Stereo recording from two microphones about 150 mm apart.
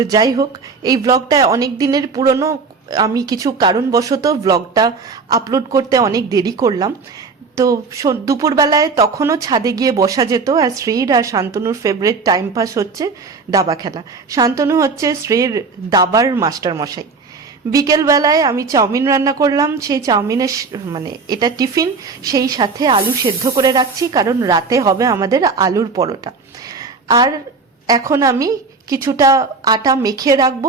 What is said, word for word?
যাই হোক, এই ব্লগটা অনেক দিনের পুরনো, আমি কিছু কারণবশত ব্লগটা আপলোড করতে অনেক দেরি করলাম। তো দুপুরবেলায় তখনও ছাদে গিয়ে বসা যেত, আর শ্রীর আর শান্তনুর ফেভারিট টাইম পাস হচ্ছে দাবা খেলা। শান্তনু হচ্ছে শ্রীর দাবার মাস্টার মশাই। বিকেলবেলায় আমি চাউমিন রান্না করলাম, সেই চাউমিনের মানে এটা টিফিন, সেই সাথে আলু সেদ্ধ করে রাখছি, কারণ রাতে হবে আমাদের আলুর পরোটা। আর এখন আমি কিছুটা আটা মেখে রাখবো,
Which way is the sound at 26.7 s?
25° right (ahead or behind).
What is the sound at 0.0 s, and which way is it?
Speech, 25° right (ahead or behind).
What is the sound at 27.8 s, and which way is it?
Speech, 20° right (ahead or behind).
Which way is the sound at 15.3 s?
20° right (ahead or behind).